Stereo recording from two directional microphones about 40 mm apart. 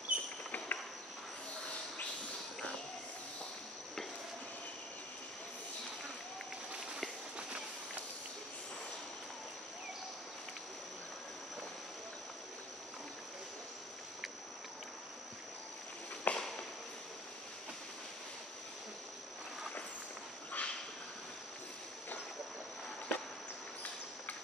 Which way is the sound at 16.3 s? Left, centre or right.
Left.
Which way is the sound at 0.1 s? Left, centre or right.
Right.